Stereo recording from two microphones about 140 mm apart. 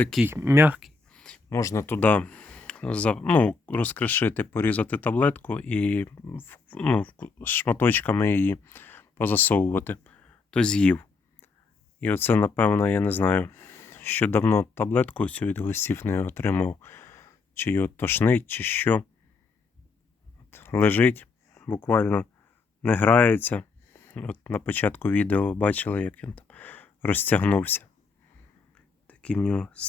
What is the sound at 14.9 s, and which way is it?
Speech, 10° left (ahead or behind).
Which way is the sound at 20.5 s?
15° left (ahead or behind).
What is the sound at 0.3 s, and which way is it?
Speech, 20° right (ahead or behind).